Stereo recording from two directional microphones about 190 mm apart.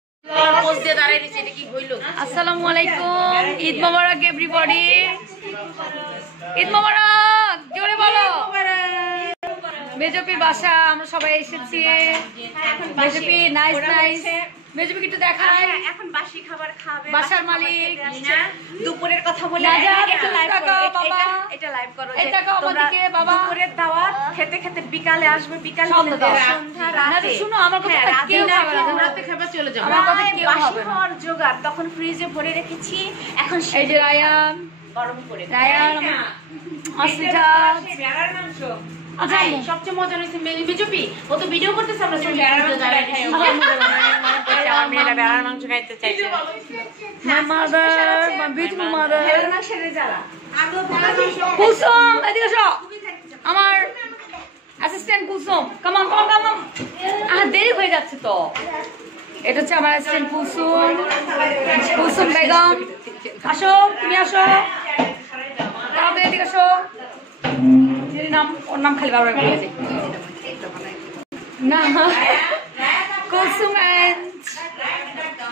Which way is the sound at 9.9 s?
5° right (ahead or behind).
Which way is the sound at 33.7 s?
20° right (ahead or behind).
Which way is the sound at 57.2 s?
10° right (ahead or behind).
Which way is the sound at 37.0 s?
10° right (ahead or behind).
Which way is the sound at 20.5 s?
15° right (ahead or behind).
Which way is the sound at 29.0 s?
45° right (ahead or behind).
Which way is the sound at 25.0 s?
10° left (ahead or behind).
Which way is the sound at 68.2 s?
10° right (ahead or behind).